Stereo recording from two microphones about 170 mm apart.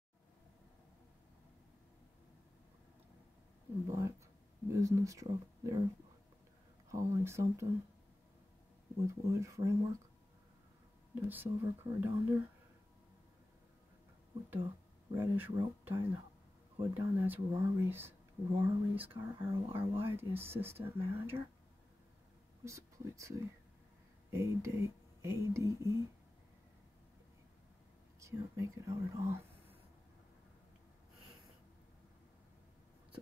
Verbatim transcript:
A black business truck there hauling something with wood framework. The silver car down there with the reddish rope tying the hood down. That's Rory's Rory's car. R O R Y, the assistant manager. What's the plate say? A D E. Can't make it out at all.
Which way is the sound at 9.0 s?
15° right (ahead or behind).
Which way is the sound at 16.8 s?
15° right (ahead or behind).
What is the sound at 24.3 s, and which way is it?
Speech, 15° right (ahead or behind).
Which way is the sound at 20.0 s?
15° right (ahead or behind).